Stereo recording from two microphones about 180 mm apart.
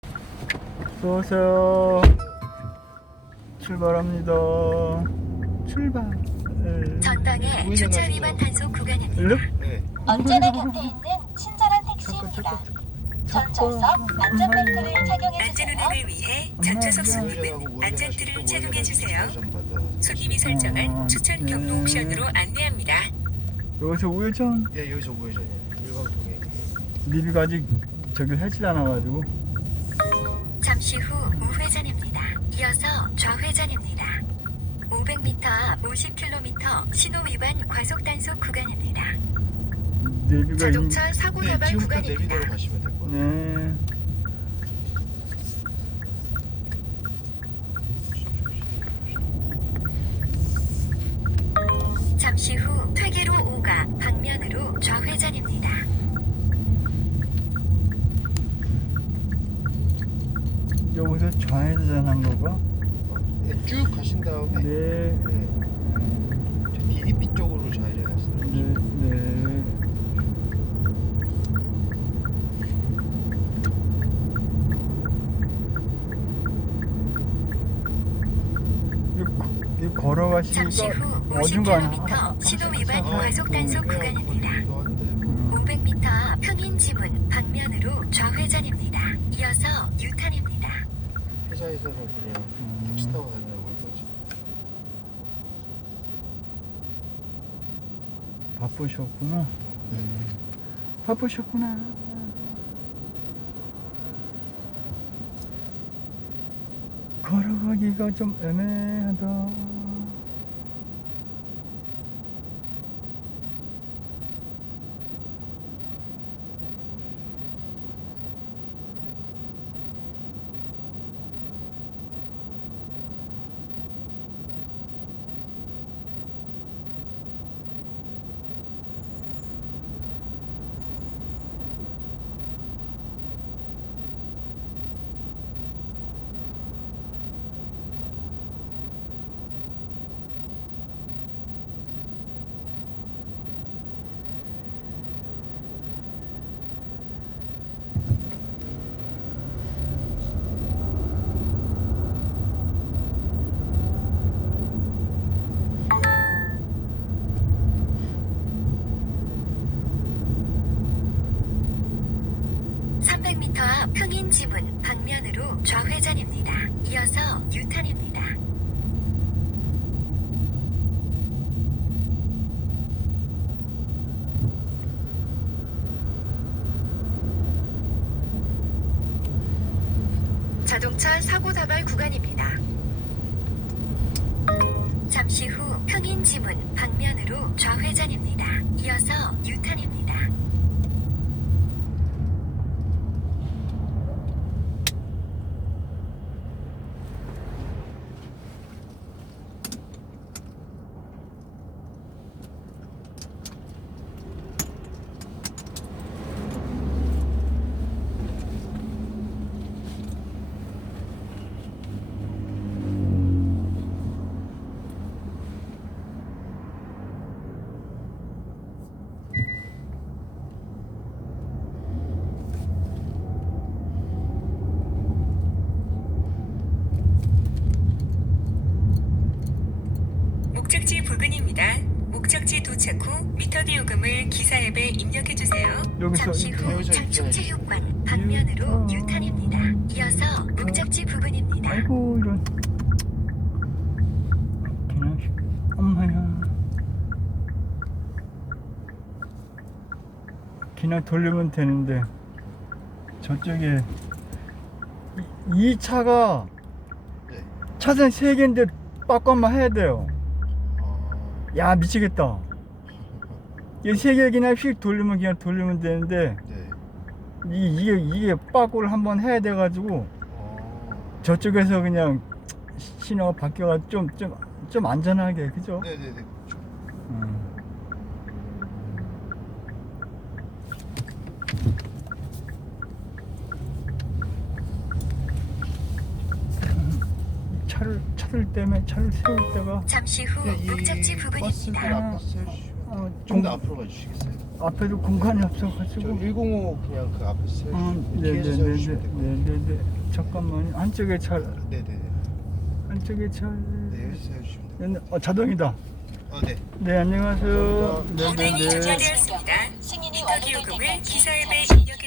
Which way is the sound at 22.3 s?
55° left (ahead or behind).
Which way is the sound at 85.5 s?
55° left (ahead or behind).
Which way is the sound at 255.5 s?
Centre (ahead or behind).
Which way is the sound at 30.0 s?
65° left (ahead or behind).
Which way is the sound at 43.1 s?
5° left (ahead or behind).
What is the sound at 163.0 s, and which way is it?
A woman's voice, 55° left (ahead or behind).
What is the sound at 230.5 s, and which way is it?
A woman's voice, 55° left (ahead or behind).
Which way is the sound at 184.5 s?
60° left (ahead or behind).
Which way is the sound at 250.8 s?
5° left (ahead or behind).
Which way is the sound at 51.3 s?
60° left (ahead or behind).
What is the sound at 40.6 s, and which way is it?
Speech, 55° left (ahead or behind).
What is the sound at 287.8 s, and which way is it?
Speech, 5° left (ahead or behind).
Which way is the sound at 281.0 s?
50° left (ahead or behind).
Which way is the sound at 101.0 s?
5° left (ahead or behind).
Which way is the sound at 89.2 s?
55° left (ahead or behind).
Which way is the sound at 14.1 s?
60° left (ahead or behind).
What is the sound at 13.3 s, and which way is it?
A woman's voice, 35° left (ahead or behind).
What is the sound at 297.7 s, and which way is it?
Speech, 10° right (ahead or behind).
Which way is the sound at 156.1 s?
50° left (ahead or behind).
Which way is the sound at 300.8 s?
5° left (ahead or behind).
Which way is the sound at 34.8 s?
55° left (ahead or behind).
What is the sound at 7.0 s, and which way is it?
Speech, 55° left (ahead or behind).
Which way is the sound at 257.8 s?
Centre (ahead or behind).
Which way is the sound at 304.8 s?
5° left (ahead or behind).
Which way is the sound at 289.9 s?
50° left (ahead or behind).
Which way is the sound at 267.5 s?
Centre (ahead or behind).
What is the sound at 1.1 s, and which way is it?
Speech, 5° left (ahead or behind).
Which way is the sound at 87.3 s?
55° left (ahead or behind).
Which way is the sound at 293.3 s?
5° right (ahead or behind).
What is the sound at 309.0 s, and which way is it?
Speech, 60° left (ahead or behind).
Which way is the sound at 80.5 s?
50° left (ahead or behind).